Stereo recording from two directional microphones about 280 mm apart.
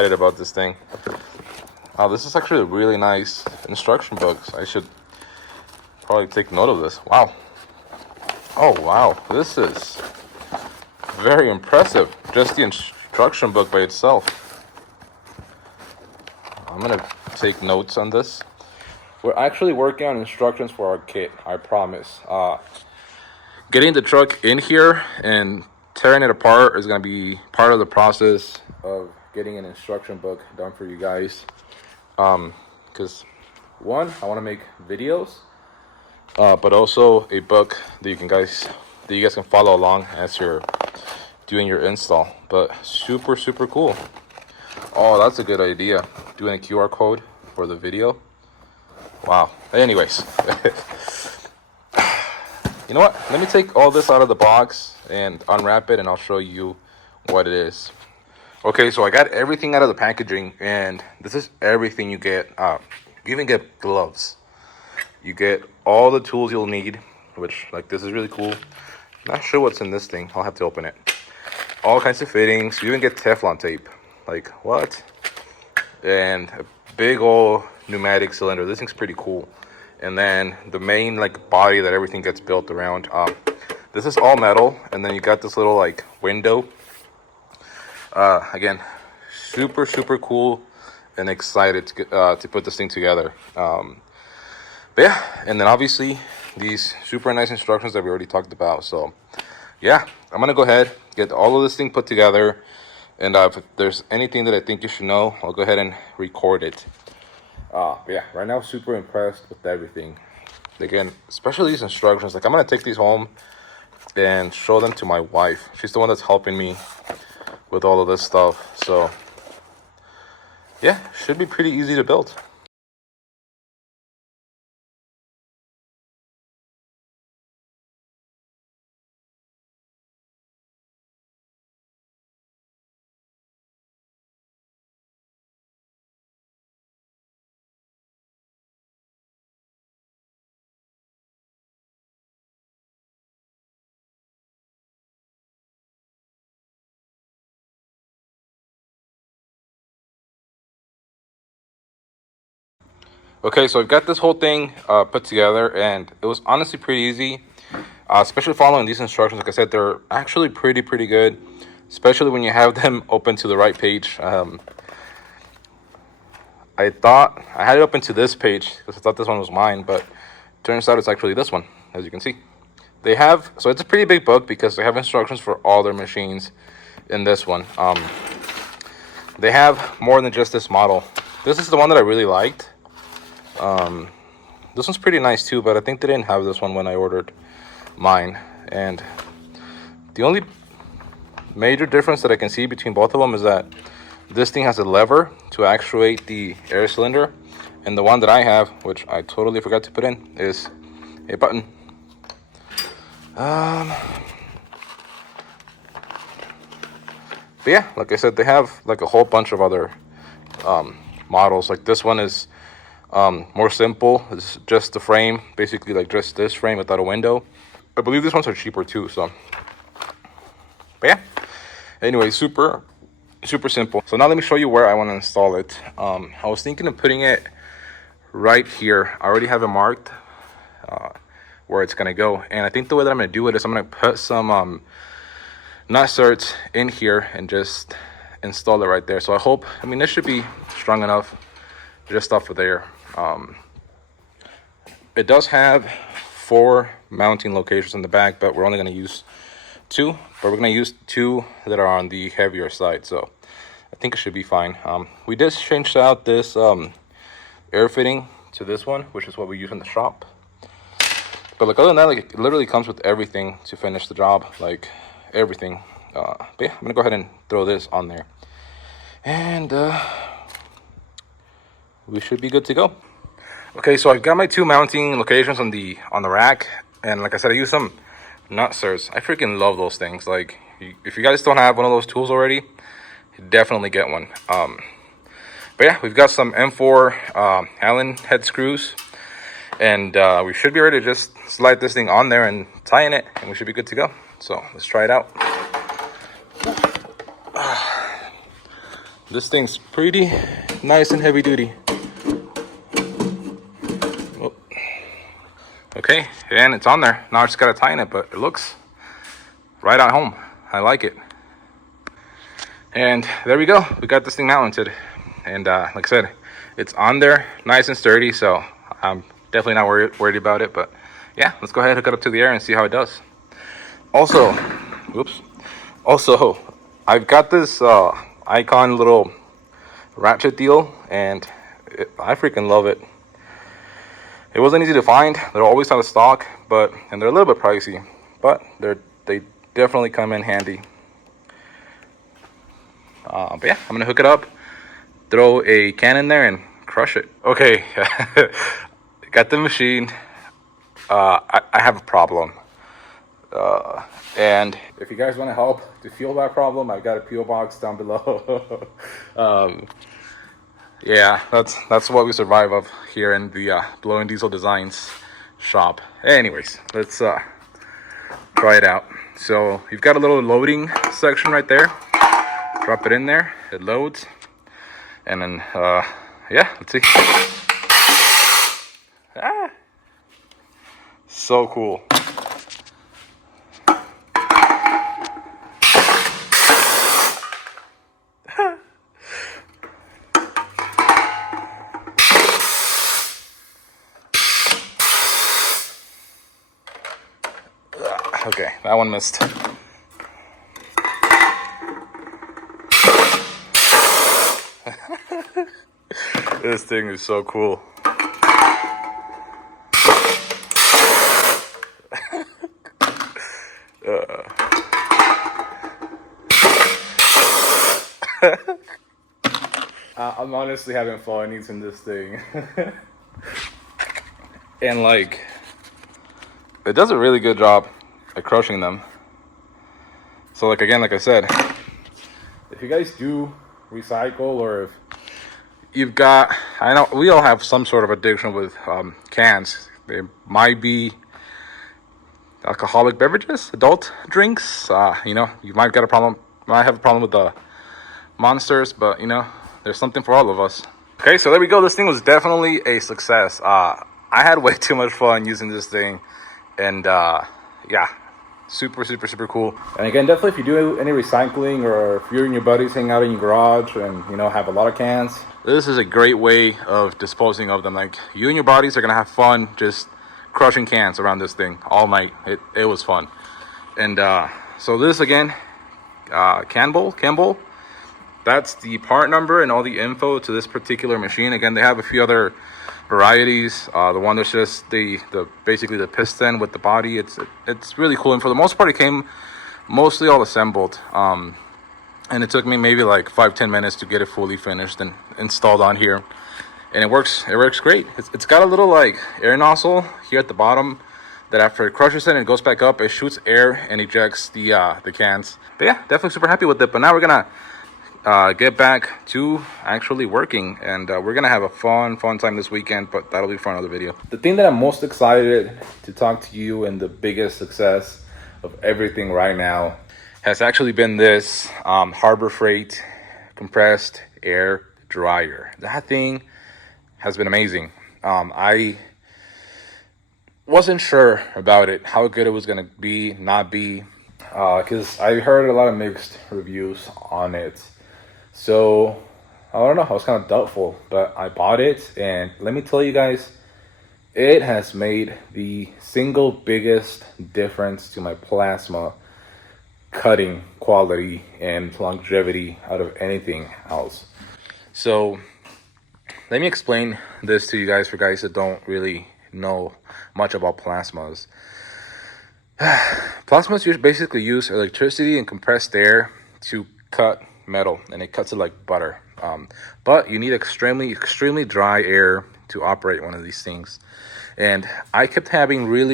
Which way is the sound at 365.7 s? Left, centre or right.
Left.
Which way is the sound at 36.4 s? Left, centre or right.
Left.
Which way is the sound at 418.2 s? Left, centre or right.
Centre.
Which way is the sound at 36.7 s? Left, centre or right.
Left.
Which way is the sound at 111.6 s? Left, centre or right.
Centre.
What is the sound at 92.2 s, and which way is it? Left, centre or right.
Speech, centre.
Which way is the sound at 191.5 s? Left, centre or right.
Centre.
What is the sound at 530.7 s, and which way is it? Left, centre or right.
Speech, centre.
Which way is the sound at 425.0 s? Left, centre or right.
Left.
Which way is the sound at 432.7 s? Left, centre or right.
Centre.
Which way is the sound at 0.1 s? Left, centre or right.
Left.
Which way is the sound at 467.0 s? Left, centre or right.
Centre.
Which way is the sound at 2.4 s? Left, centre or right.
Centre.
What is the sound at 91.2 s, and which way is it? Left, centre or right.
Speech, centre.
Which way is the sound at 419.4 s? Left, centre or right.
Centre.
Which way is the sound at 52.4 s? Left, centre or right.
Left.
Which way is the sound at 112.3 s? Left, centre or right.
Left.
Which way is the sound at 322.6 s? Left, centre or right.
Centre.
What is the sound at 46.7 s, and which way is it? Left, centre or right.
Speech, centre.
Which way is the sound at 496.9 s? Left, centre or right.
Centre.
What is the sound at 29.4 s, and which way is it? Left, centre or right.
Speech, centre.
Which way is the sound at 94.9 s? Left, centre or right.
Centre.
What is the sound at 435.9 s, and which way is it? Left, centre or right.
Speech, centre.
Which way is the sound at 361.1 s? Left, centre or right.
Centre.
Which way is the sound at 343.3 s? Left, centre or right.
Centre.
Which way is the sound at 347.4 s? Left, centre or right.
Centre.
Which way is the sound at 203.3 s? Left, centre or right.
Centre.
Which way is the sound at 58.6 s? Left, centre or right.
Centre.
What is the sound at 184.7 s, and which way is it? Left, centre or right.
Speech, centre.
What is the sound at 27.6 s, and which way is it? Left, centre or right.
Speech, left.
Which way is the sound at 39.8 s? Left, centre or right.
Left.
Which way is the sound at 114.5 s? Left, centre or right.
Centre.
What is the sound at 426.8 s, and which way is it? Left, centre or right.
Speech, centre.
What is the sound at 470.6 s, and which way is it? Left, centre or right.
Speech, centre.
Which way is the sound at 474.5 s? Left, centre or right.
Centre.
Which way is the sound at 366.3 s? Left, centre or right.
Centre.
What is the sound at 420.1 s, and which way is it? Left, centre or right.
Speech, centre.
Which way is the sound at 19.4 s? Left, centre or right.
Right.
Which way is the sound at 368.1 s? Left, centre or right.
Centre.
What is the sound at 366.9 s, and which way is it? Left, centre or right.
Speech, centre.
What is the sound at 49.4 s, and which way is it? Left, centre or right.
Speech, left.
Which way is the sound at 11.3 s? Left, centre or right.
Centre.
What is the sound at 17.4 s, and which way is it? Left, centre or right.
Speech, centre.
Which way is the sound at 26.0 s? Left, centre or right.
Left.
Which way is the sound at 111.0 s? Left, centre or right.
Left.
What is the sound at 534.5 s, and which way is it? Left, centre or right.
Speech, centre.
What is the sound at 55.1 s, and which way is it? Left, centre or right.
Speech, left.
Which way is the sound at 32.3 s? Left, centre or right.
Left.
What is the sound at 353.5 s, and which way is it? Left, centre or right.
Speech, centre.